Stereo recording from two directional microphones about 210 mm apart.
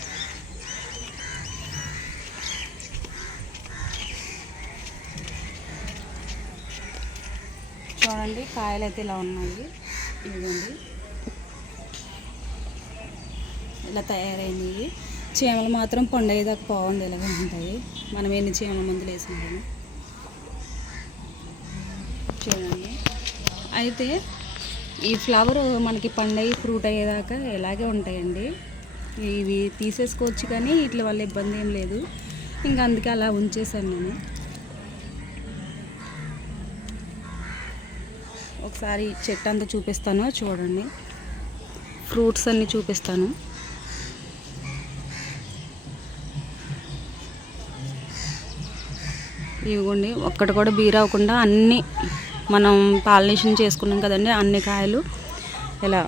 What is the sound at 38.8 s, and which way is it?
Speech, 40° left (ahead or behind).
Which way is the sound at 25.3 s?
30° left (ahead or behind).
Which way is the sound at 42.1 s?
5° left (ahead or behind).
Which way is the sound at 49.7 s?
5° right (ahead or behind).